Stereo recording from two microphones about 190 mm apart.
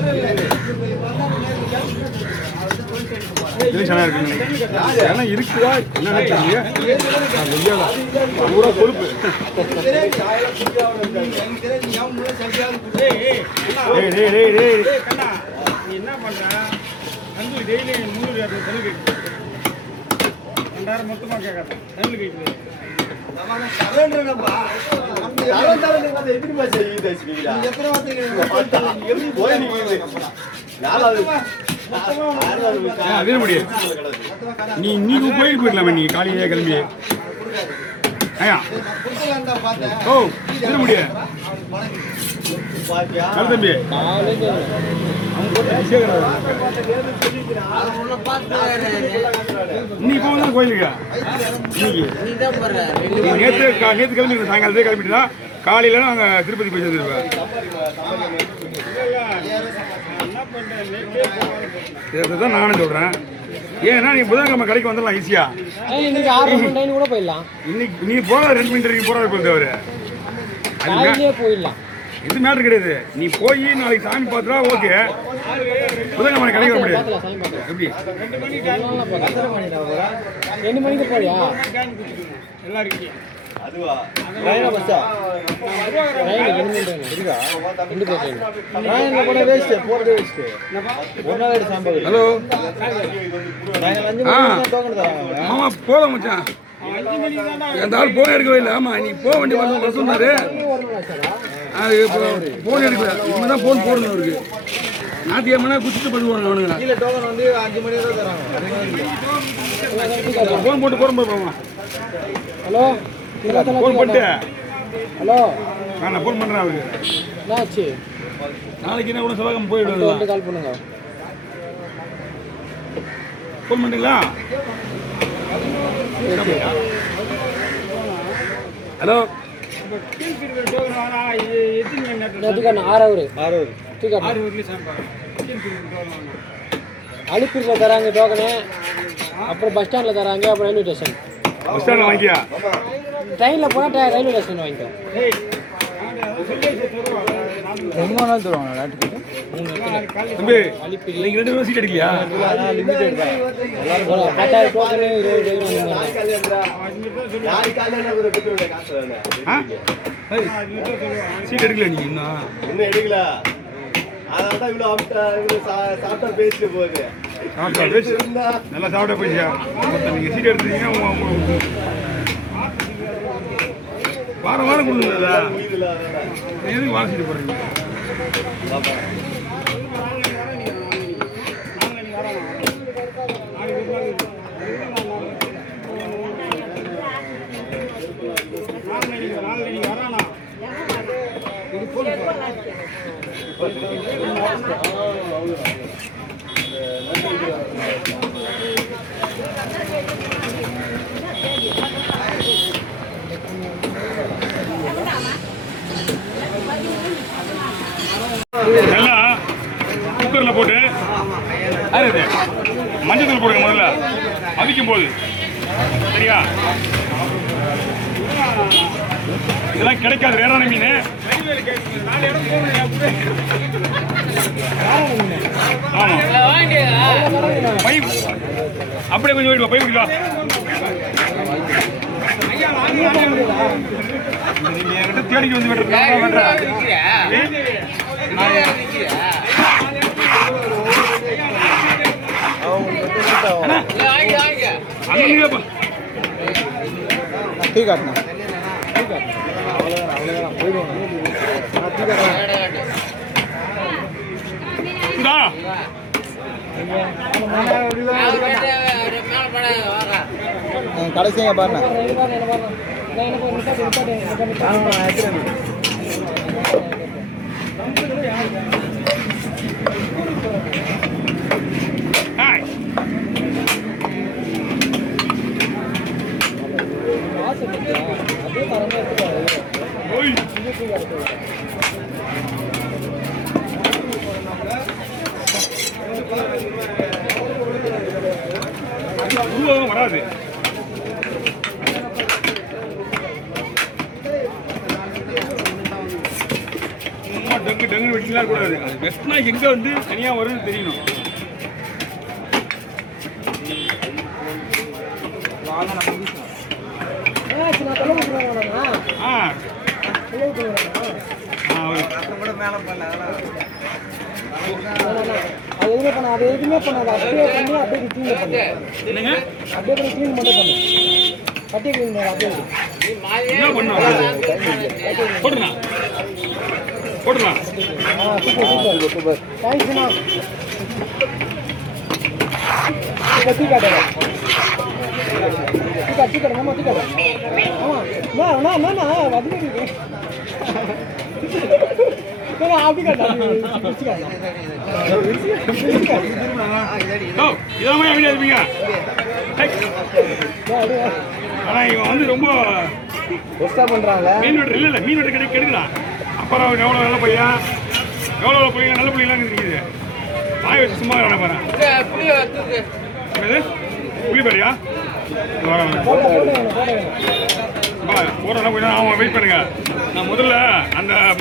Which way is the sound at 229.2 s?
30° left (ahead or behind).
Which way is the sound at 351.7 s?
25° left (ahead or behind).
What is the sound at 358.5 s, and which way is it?
Speech, 30° left (ahead or behind).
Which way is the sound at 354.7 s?
25° left (ahead or behind).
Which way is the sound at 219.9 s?
25° left (ahead or behind).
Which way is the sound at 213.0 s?
25° left (ahead or behind).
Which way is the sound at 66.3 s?
25° right (ahead or behind).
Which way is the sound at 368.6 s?
20° left (ahead or behind).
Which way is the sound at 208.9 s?
30° left (ahead or behind).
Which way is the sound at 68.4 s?
15° left (ahead or behind).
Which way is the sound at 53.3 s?
20° left (ahead or behind).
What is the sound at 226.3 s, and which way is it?
Speech, 60° left (ahead or behind).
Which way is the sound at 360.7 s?
25° left (ahead or behind).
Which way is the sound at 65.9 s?
Centre (ahead or behind).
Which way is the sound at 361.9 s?
55° left (ahead or behind).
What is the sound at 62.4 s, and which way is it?
A man's voice, 15° left (ahead or behind).